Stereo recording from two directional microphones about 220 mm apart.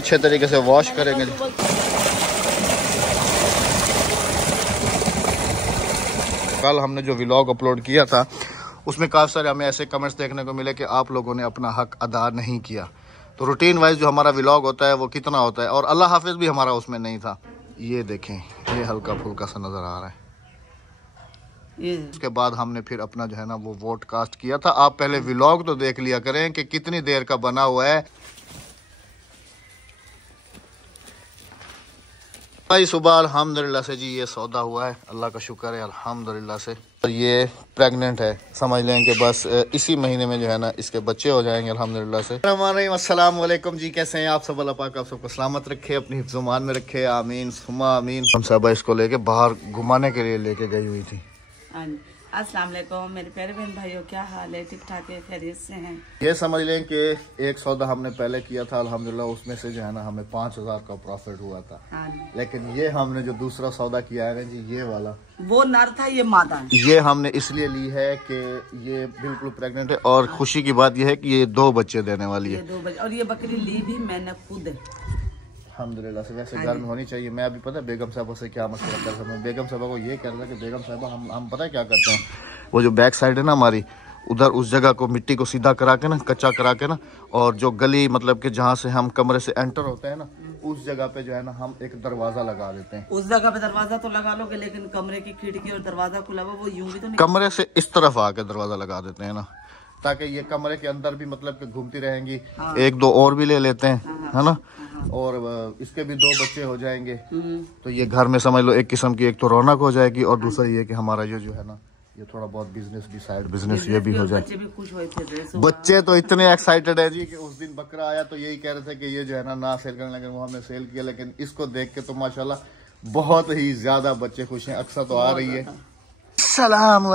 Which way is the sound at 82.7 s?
5° left (ahead or behind).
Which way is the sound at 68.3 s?
15° right (ahead or behind).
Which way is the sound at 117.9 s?
20° right (ahead or behind).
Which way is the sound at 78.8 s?
55° right (ahead or behind).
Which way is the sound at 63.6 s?
20° right (ahead or behind).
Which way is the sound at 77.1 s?
15° right (ahead or behind).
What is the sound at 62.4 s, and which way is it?
Speech, 20° right (ahead or behind).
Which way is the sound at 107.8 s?
30° right (ahead or behind).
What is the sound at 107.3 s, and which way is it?
Speech, 50° right (ahead or behind).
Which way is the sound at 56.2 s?
15° right (ahead or behind).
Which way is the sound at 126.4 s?
5° right (ahead or behind).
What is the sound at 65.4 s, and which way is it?
A man's voice, 50° right (ahead or behind).